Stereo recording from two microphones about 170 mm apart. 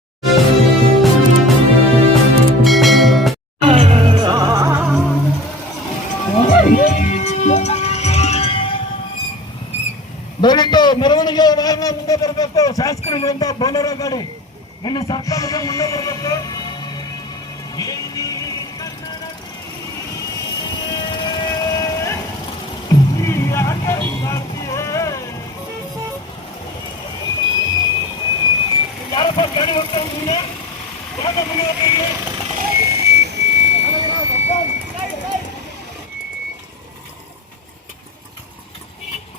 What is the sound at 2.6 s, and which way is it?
Music, centre (ahead or behind).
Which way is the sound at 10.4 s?
25° left (ahead or behind).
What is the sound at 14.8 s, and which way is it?
Speech, 25° left (ahead or behind).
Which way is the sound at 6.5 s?
55° left (ahead or behind).